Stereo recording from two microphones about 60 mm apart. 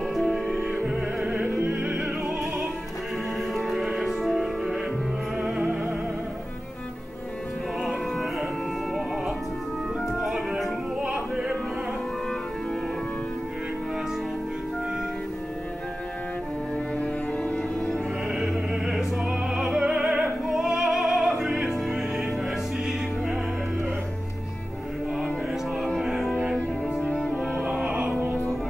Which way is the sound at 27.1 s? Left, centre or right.
Centre.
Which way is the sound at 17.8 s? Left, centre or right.
Centre.